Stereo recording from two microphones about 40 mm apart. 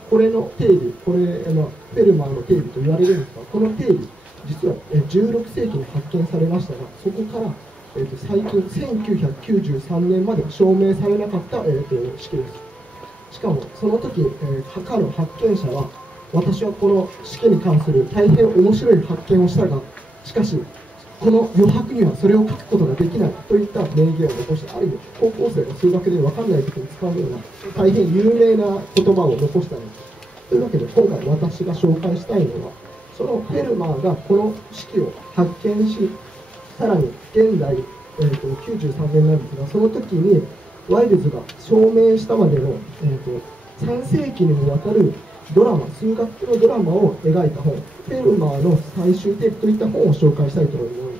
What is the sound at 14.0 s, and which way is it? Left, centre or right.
Speech, centre.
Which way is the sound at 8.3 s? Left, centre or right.
Centre.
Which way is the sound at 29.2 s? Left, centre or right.
Right.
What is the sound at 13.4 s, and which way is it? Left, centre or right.
Speech, centre.